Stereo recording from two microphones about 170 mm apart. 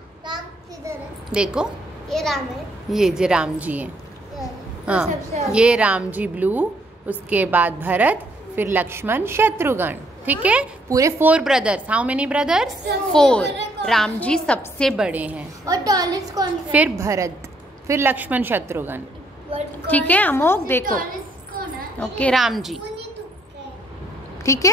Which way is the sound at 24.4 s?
20° left (ahead or behind).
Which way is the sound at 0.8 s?
20° right (ahead or behind).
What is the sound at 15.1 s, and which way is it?
A woman's voice, 10° right (ahead or behind).